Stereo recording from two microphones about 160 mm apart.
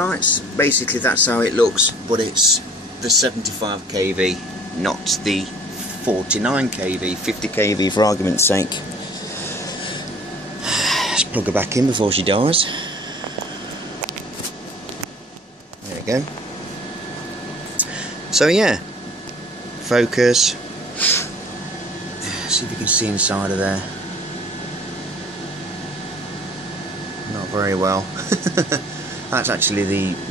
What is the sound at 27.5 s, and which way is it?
Speech, 20° right (ahead or behind).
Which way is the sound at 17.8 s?
10° right (ahead or behind).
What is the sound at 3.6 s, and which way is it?
Speech, 20° right (ahead or behind).